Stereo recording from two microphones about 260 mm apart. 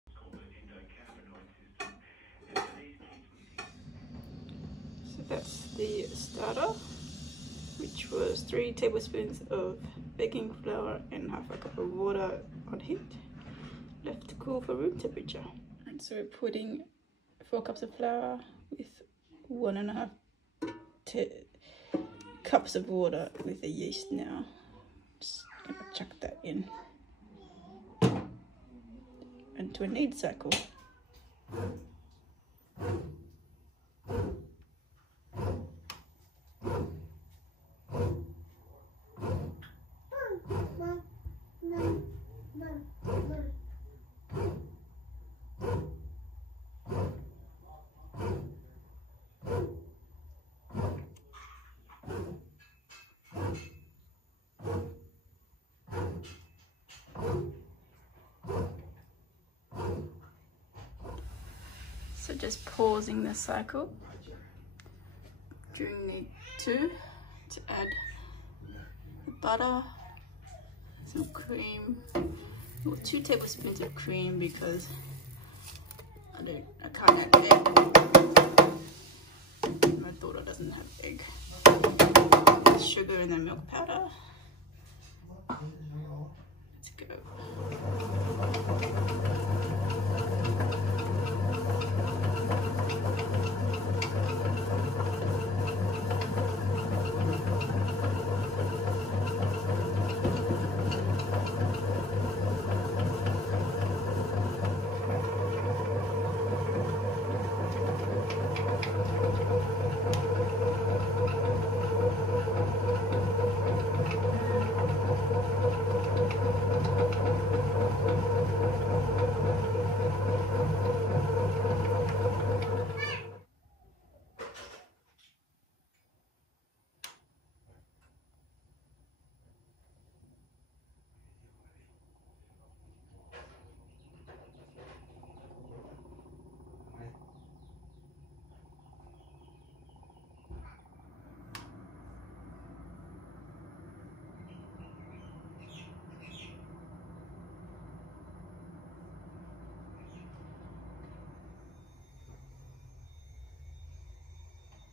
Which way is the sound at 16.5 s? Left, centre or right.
Right.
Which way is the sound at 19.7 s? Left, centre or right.
Centre.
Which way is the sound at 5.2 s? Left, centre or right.
Centre.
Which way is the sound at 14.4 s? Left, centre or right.
Centre.